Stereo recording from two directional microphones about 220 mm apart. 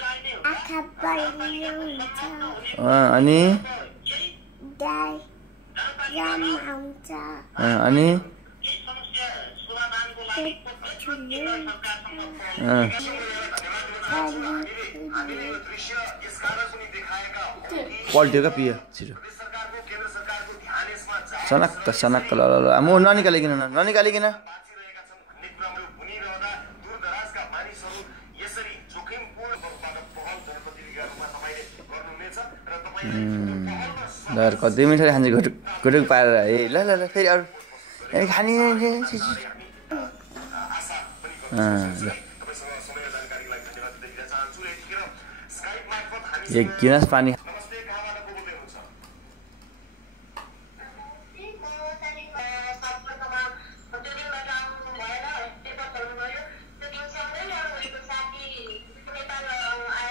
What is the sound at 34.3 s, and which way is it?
A man's voice, 25° right (ahead or behind).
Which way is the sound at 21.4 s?
30° right (ahead or behind).